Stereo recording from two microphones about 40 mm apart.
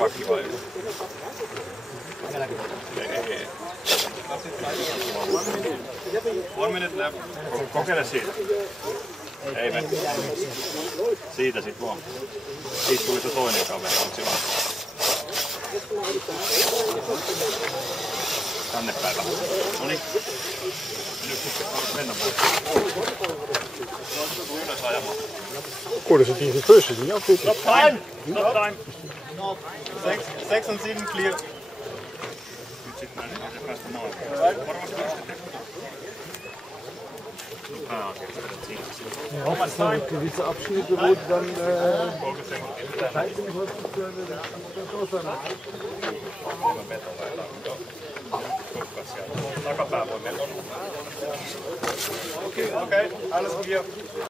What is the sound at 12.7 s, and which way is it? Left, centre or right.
Speech, centre.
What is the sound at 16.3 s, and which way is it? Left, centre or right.
Speech, centre.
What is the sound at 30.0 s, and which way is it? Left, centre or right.
Speech, centre.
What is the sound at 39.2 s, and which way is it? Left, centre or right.
Speech, centre.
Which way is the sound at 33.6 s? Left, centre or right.
Centre.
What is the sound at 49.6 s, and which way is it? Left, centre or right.
Speech, centre.